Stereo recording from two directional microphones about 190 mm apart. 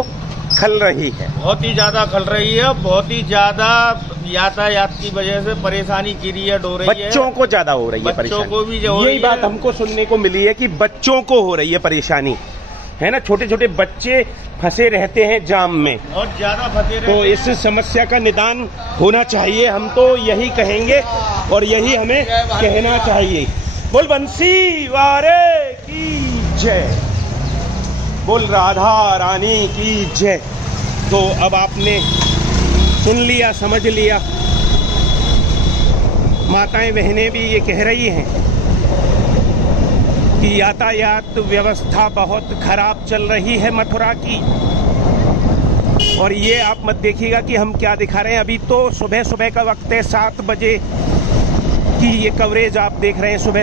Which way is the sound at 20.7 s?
5° right (ahead or behind).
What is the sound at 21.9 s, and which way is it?
A man's voice, 40° right (ahead or behind).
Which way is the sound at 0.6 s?
15° right (ahead or behind).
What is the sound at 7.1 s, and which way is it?
A man's voice, 20° right (ahead or behind).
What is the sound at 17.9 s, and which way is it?
A man's voice, 50° right (ahead or behind).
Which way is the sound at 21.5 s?
30° right (ahead or behind).